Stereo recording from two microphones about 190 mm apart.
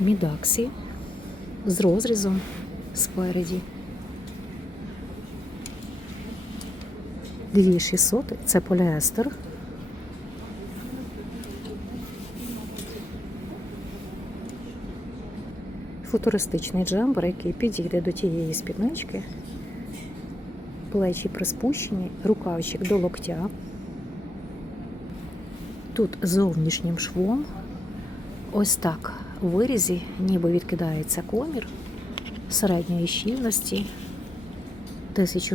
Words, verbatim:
Мідаксі з розрізом спереді. дві тисячі шістсот, це поліестер. Футуристичний джемпер, який підійде до тієї спіднички. Плечі приспущені, рукавчик до локтя. Тут зовнішнім швом ось так у вирізі ніби відкидається комір середньої щільності. тисяча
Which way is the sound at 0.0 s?
25° left (ahead or behind).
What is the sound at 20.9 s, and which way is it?
Speech, 10° left (ahead or behind).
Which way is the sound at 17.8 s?
10° left (ahead or behind).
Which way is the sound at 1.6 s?
25° left (ahead or behind).